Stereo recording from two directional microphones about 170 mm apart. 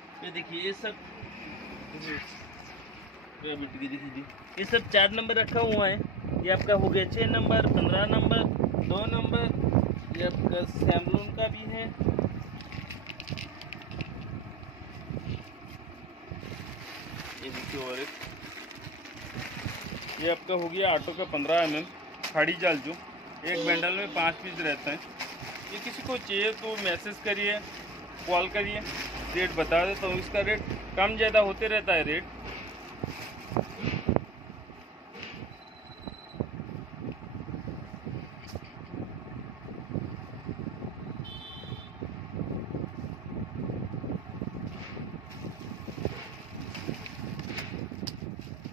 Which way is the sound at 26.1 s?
5° right (ahead or behind).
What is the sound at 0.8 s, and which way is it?
Speech, 15° left (ahead or behind).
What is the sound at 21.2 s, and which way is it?
Speech, 15° left (ahead or behind).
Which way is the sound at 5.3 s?
25° left (ahead or behind).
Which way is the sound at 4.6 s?
45° left (ahead or behind).